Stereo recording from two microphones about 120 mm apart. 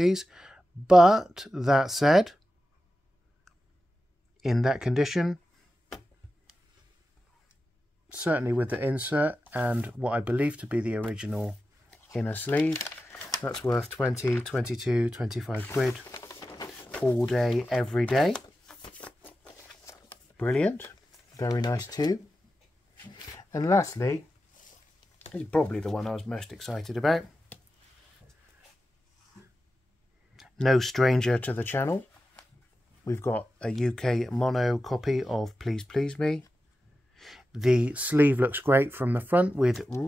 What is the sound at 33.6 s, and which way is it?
Speech, 5° left (ahead or behind).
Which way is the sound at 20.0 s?
10° left (ahead or behind).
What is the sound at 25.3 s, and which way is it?
Speech, 10° left (ahead or behind).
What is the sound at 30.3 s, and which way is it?
Speech, centre (ahead or behind).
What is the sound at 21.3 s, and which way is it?
Speech, 35° left (ahead or behind).